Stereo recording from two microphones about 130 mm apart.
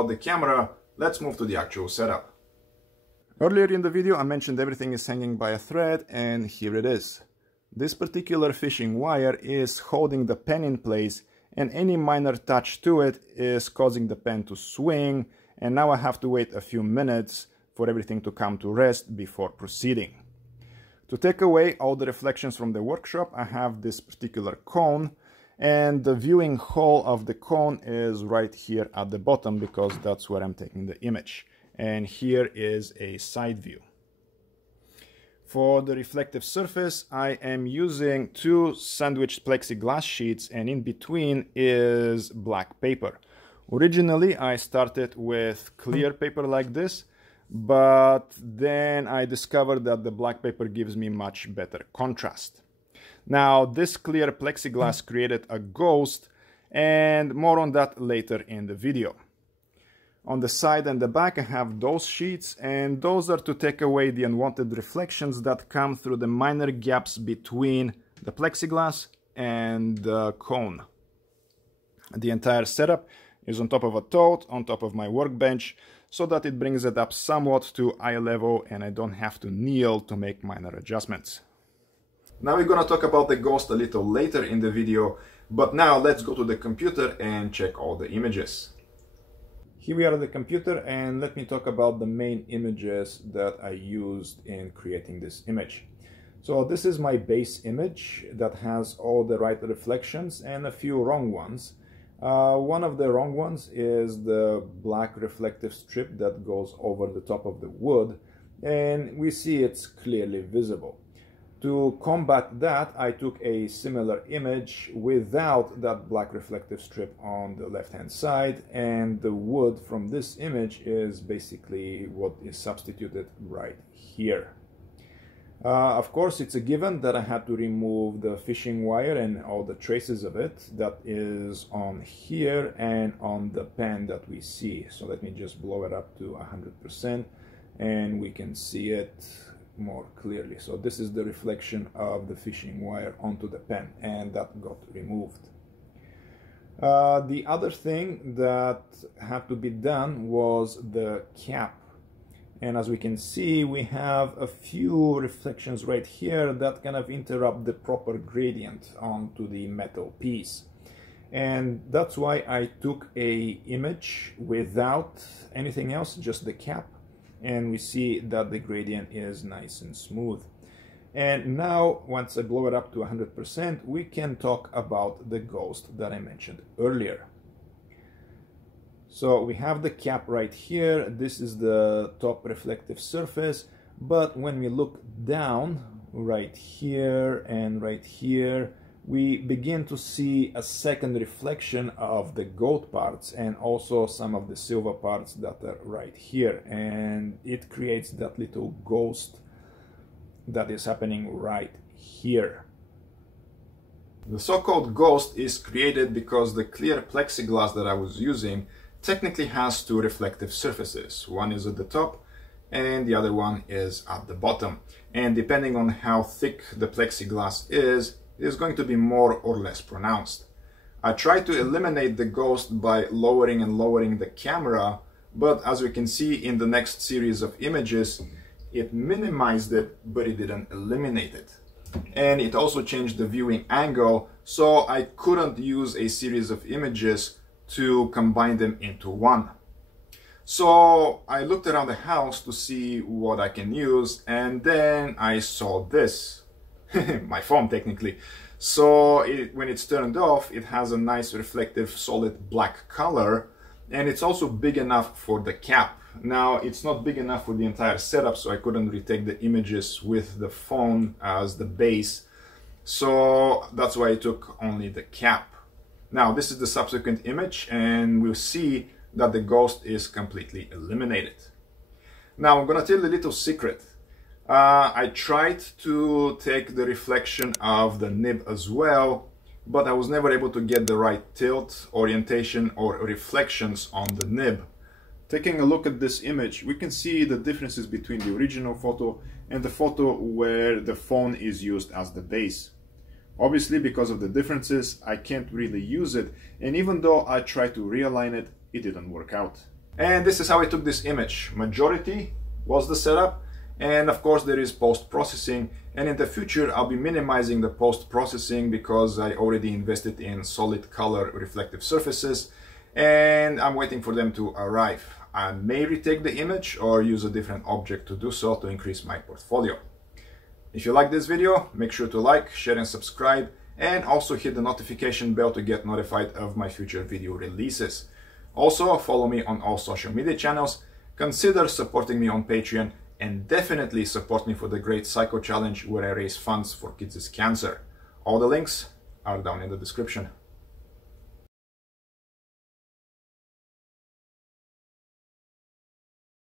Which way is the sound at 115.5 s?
30° right (ahead or behind).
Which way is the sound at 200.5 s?
30° right (ahead or behind).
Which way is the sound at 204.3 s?
Centre (ahead or behind).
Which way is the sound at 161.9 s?
30° right (ahead or behind).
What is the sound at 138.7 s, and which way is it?
Speech, 30° right (ahead or behind).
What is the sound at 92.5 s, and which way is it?
Speech, 30° right (ahead or behind).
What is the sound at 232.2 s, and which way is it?
Speech, 15° right (ahead or behind).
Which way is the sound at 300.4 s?
Centre (ahead or behind).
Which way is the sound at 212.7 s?
Centre (ahead or behind).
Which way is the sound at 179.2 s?
30° right (ahead or behind).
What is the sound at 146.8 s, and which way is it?
Speech, 30° right (ahead or behind).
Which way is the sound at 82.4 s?
5° right (ahead or behind).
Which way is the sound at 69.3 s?
5° right (ahead or behind).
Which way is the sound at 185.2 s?
35° right (ahead or behind).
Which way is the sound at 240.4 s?
Centre (ahead or behind).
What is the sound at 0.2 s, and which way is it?
Speech, 5° right (ahead or behind).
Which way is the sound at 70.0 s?
5° right (ahead or behind).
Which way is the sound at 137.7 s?
30° right (ahead or behind).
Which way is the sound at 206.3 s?
Centre (ahead or behind).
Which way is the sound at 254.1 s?
Centre (ahead or behind).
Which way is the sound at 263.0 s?
5° right (ahead or behind).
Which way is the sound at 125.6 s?
30° right (ahead or behind).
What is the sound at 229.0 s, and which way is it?
Speech, 20° right (ahead or behind).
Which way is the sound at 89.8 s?
30° right (ahead or behind).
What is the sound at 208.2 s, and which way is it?
Speech, centre (ahead or behind).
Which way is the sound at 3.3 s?
15° right (ahead or behind).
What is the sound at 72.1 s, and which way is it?
Speech, centre (ahead or behind).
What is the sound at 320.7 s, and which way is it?
Speech, centre (ahead or behind).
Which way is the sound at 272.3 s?
5° right (ahead or behind).